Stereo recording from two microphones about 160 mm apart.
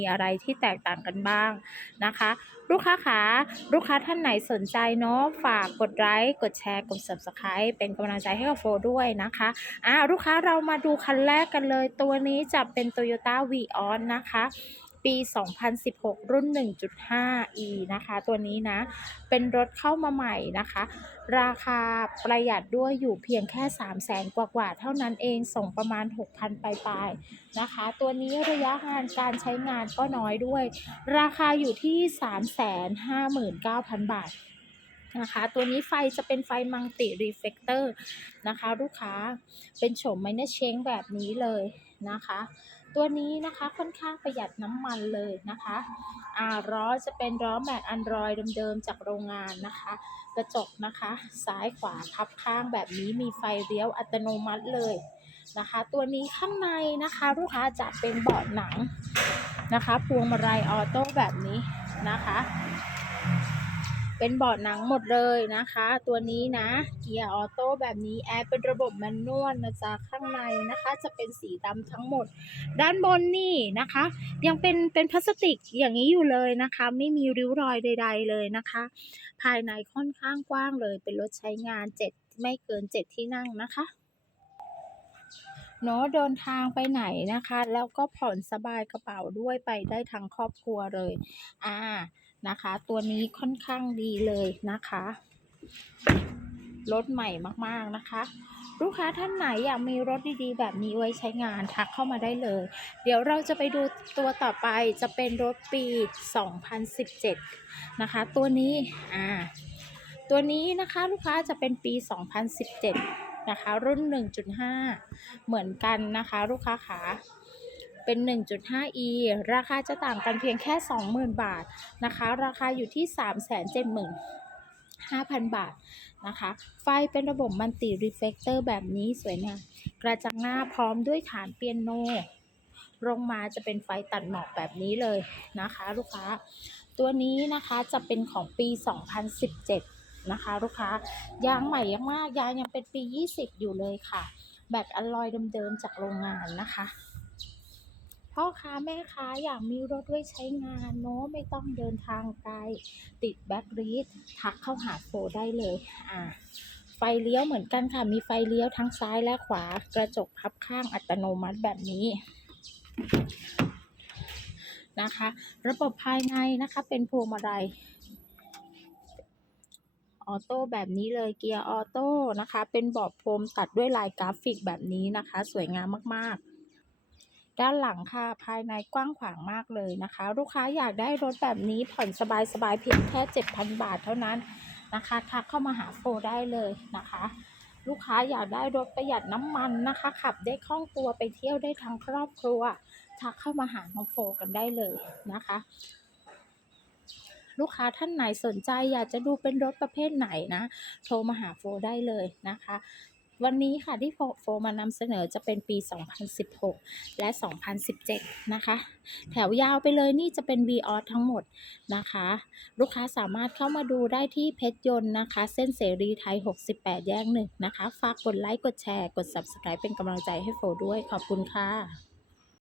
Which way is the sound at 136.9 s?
35° left (ahead or behind).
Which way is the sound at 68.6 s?
5° right (ahead or behind).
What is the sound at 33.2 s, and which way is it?
A woman's voice, 10° left (ahead or behind).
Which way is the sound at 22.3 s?
15° left (ahead or behind).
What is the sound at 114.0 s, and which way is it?
Speech, 40° left (ahead or behind).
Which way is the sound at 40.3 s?
90° left.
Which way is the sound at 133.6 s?
10° left (ahead or behind).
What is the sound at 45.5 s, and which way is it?
Speech, 15° left (ahead or behind).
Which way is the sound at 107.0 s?
80° left.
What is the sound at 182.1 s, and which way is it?
Speech, 15° left (ahead or behind).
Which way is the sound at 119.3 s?
10° left (ahead or behind).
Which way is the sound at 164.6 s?
30° left (ahead or behind).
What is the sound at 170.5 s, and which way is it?
Speech, 10° left (ahead or behind).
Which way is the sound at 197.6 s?
25° left (ahead or behind).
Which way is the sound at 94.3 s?
5° left (ahead or behind).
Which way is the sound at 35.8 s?
10° left (ahead or behind).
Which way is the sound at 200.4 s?
25° left (ahead or behind).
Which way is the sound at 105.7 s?
65° left (ahead or behind).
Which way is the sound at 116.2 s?
10° left (ahead or behind).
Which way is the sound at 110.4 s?
90° left.